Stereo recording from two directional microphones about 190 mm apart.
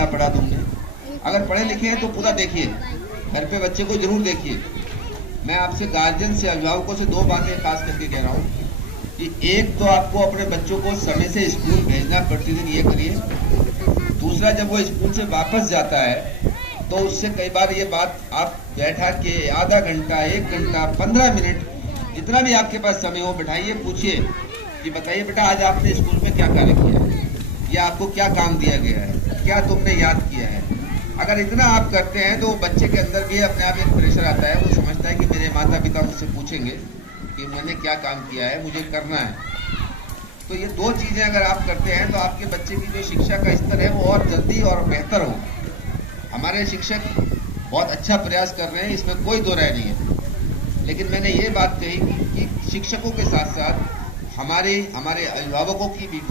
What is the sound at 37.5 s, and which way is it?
A man's voice, 40° left (ahead or behind).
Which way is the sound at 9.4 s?
35° left (ahead or behind).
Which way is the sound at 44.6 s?
35° left (ahead or behind).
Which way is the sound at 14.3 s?
30° left (ahead or behind).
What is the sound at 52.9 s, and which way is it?
Speech, 40° left (ahead or behind).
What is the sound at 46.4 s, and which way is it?
Speech, 40° left (ahead or behind).